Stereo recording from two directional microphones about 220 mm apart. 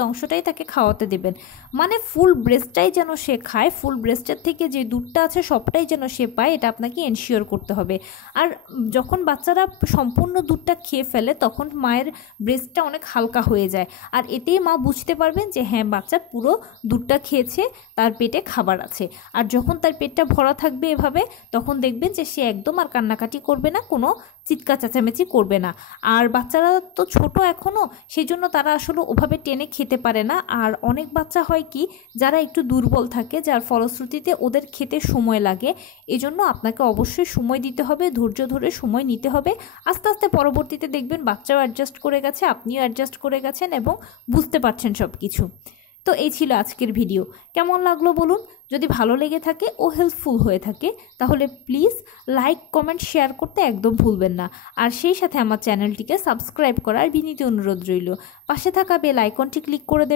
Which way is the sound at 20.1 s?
40° left (ahead or behind).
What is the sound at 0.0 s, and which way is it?
Speech, 40° left (ahead or behind).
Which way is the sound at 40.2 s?
40° left (ahead or behind).